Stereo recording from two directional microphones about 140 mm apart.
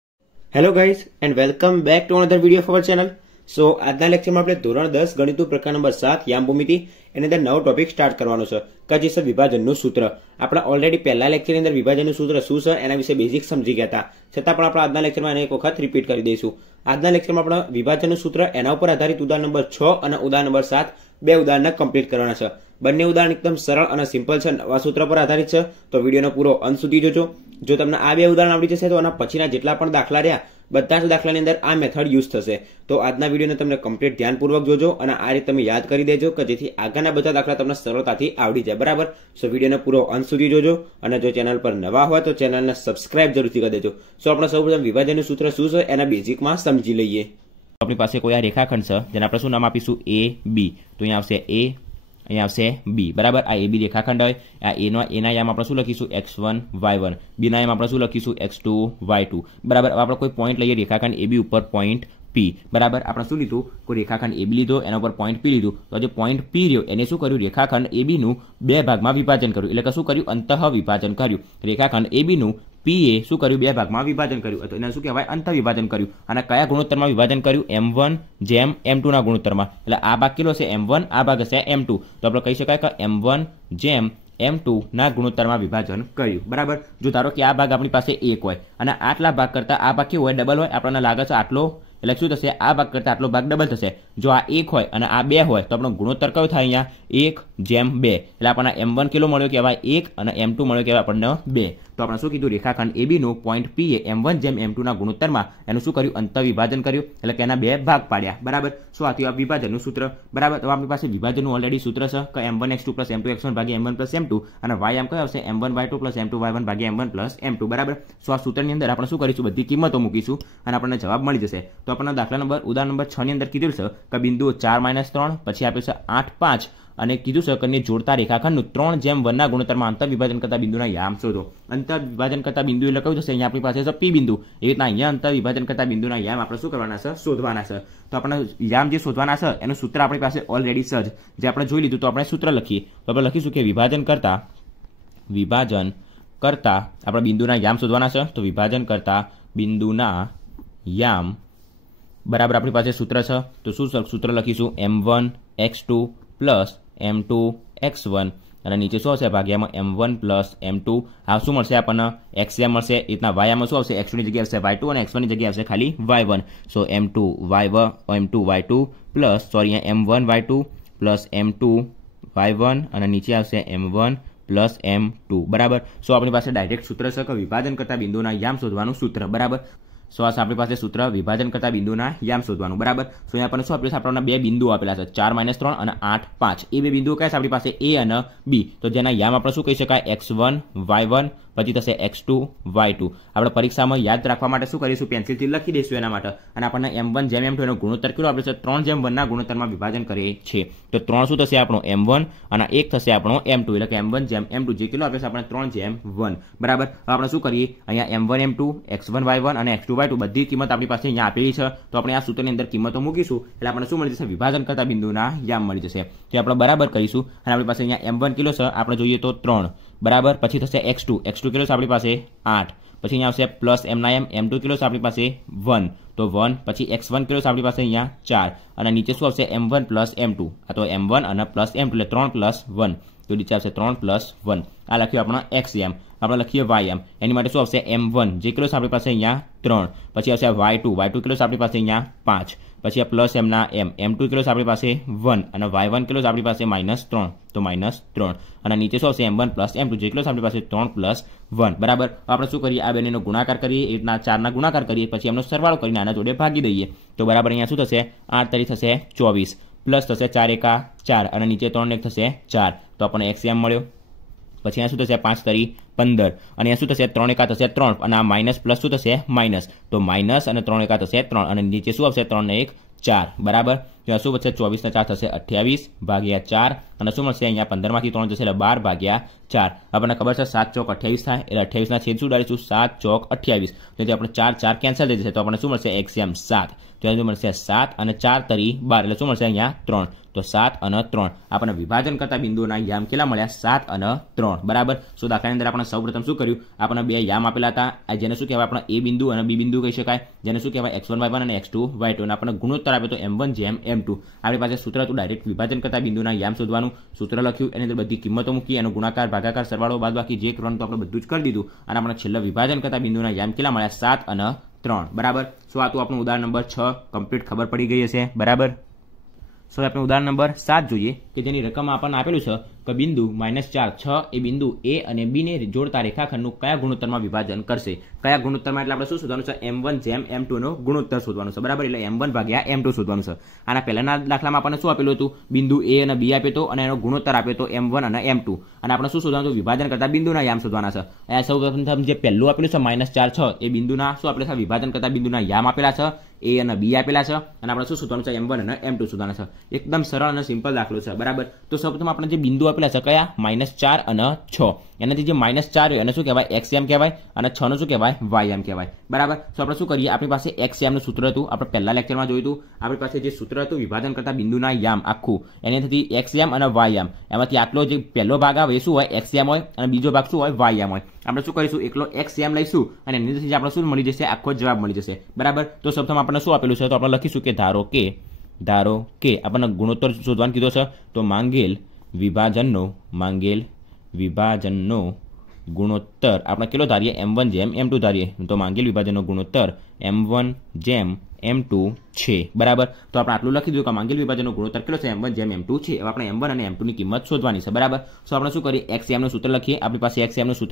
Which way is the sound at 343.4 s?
35° left (ahead or behind).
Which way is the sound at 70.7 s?
35° left (ahead or behind).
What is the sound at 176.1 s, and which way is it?
Speech, 40° left (ahead or behind).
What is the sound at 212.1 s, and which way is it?
Speech, 30° left (ahead or behind).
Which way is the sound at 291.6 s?
30° left (ahead or behind).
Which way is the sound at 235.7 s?
40° left (ahead or behind).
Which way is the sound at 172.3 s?
70° left (ahead or behind).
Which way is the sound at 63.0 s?
25° left (ahead or behind).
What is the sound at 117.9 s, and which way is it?
Speech, 25° left (ahead or behind).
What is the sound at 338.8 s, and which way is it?
Speech, 30° left (ahead or behind).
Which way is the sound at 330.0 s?
20° left (ahead or behind).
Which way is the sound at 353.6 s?
50° left (ahead or behind).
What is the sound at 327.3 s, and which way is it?
Speech, 15° left (ahead or behind).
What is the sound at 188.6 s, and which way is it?
Speech, 40° left (ahead or behind).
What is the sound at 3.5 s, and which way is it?
Speech, 55° right (ahead or behind).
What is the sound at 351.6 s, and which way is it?
Speech, 30° left (ahead or behind).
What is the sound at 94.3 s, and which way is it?
Speech, 40° left (ahead or behind).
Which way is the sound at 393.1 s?
30° left (ahead or behind).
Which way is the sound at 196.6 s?
30° left (ahead or behind).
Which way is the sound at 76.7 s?
45° left (ahead or behind).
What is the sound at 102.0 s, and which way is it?
Speech, 20° left (ahead or behind).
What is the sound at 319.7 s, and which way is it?
Speech, 15° left (ahead or behind).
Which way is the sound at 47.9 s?
60° left (ahead or behind).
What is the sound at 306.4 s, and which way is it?
Speech, 30° left (ahead or behind).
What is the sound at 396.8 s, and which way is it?
Speech, 40° left (ahead or behind).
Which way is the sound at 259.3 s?
50° left (ahead or behind).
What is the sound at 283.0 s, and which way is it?
Speech, 45° left (ahead or behind).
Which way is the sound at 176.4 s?
20° left (ahead or behind).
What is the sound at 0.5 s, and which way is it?
Speech, 50° right (ahead or behind).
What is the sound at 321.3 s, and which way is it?
A man's voice, 35° left (ahead or behind).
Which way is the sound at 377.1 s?
55° left (ahead or behind).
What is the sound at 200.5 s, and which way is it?
Speech, 50° left (ahead or behind).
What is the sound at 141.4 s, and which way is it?
A man's voice, 25° left (ahead or behind).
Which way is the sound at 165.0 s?
40° left (ahead or behind).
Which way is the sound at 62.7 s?
35° left (ahead or behind).